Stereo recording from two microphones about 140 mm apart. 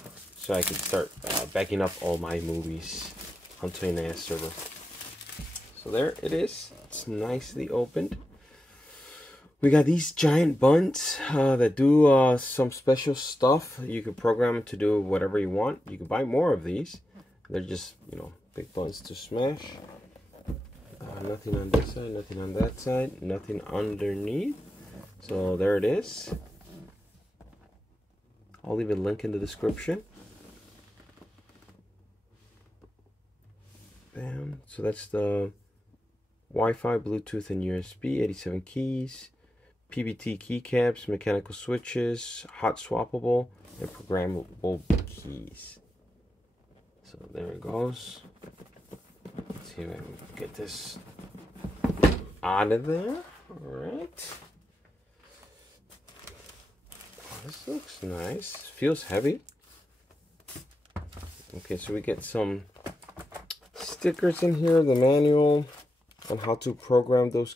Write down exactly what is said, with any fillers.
so I can start uh, backing up all my movies on twenty-nine S server. So there it is. It's nicely opened. We got these giant buttons uh, that do uh, some special stuff. You can program it to do whatever you want. You can buy more of these. They're just, you know, big buttons to smash. Uh, nothing on this side, nothing on that side, nothing underneath. So there it is. I'll leave a link in the description. Bam. So that's the Wi-Fi, Bluetooth, and U S B. eighty-seven keys. P B T keycaps, mechanical switches, hot swappable, and programmable keys. So there it goes. Let's see if I can get this out of there. Alright. Oh, this looks nice. Feels heavy. Okay, so we get some stickers in here, the manual on how to program those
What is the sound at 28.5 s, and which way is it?
Speech, 5° left (ahead or behind).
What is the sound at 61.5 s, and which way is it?
Speech, 5° left (ahead or behind).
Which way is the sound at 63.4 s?
5° left (ahead or behind).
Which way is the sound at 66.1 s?
30° left (ahead or behind).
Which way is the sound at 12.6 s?
25° left (ahead or behind).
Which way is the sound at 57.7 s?
Centre (ahead or behind).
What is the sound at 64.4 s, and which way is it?
Speech, 25° left (ahead or behind).